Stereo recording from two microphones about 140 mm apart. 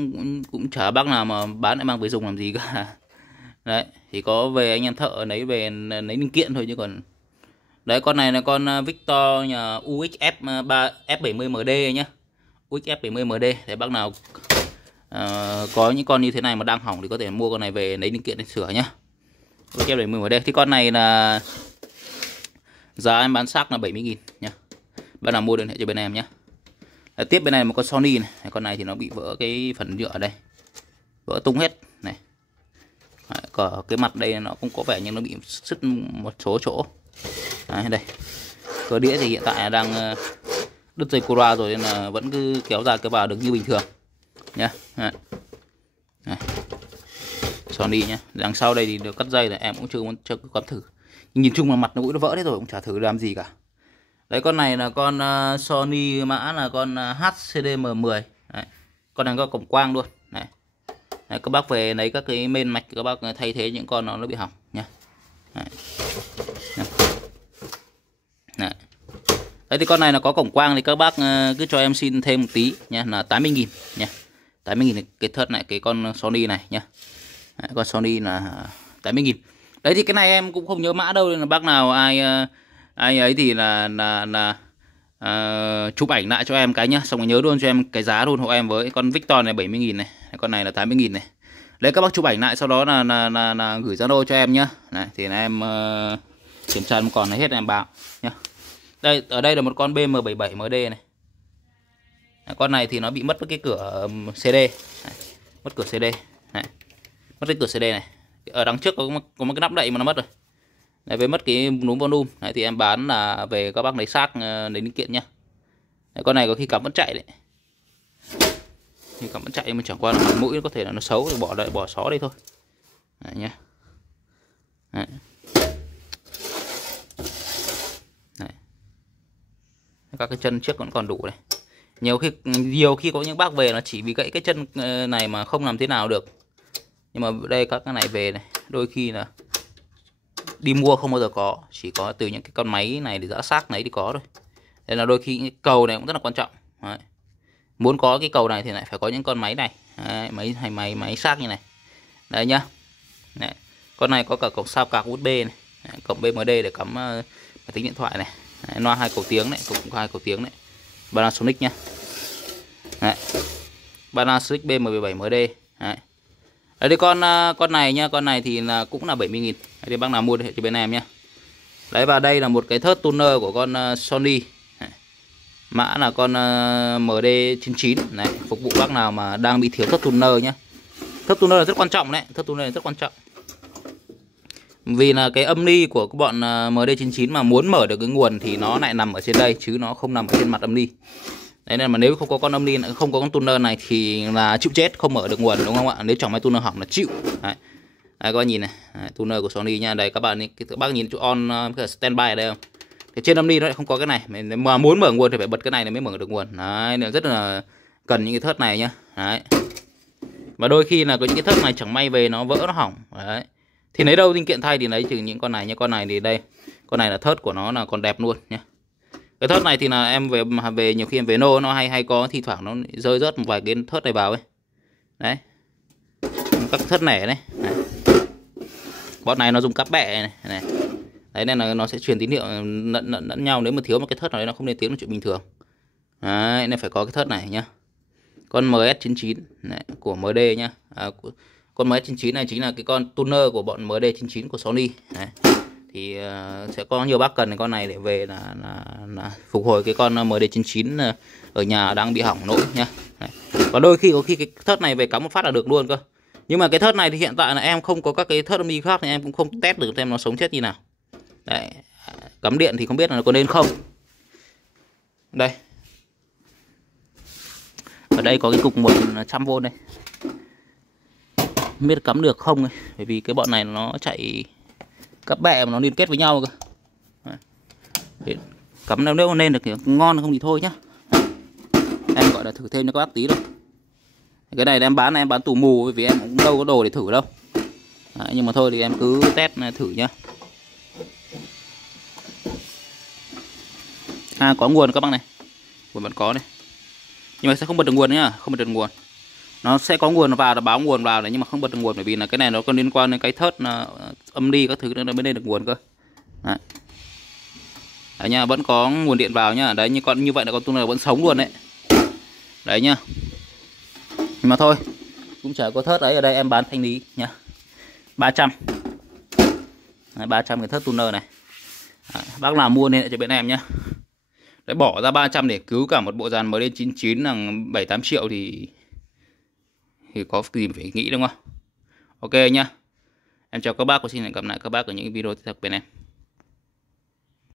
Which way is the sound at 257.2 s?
5° left (ahead or behind).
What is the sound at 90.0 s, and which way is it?
Speech, 10° right (ahead or behind).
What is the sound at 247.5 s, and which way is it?
Speech, 15° right (ahead or behind).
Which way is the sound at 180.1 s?
15° right (ahead or behind).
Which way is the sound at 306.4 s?
25° right (ahead or behind).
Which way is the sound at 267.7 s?
15° right (ahead or behind).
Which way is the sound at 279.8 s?
25° right (ahead or behind).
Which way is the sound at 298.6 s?
Centre (ahead or behind).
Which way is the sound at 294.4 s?
15° right (ahead or behind).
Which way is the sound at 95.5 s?
30° right (ahead or behind).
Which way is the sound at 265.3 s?
5° left (ahead or behind).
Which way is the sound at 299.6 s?
15° right (ahead or behind).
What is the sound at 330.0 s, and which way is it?
Speech, centre (ahead or behind).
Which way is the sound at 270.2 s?
15° right (ahead or behind).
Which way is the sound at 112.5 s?
Centre (ahead or behind).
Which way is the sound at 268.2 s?
5° right (ahead or behind).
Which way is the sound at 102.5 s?
Centre (ahead or behind).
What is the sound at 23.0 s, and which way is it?
Speech, centre (ahead or behind).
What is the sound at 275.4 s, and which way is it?
Speech, 25° right (ahead or behind).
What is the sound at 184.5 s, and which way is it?
Speech, centre (ahead or behind).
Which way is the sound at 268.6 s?
20° right (ahead or behind).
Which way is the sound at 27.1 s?
20° right (ahead or behind).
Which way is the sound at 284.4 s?
25° right (ahead or behind).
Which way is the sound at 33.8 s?
10° right (ahead or behind).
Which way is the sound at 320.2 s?
15° right (ahead or behind).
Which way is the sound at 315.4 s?
35° right (ahead or behind).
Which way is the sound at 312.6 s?
Centre (ahead or behind).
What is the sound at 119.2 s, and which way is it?
Speech, 5° right (ahead or behind).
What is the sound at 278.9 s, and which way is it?
A man's voice, 15° right (ahead or behind).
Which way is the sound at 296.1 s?
5° left (ahead or behind).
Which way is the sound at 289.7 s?
15° left (ahead or behind).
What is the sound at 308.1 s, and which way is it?
Speech, centre (ahead or behind).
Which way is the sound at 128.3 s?
5° right (ahead or behind).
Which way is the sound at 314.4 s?
20° right (ahead or behind).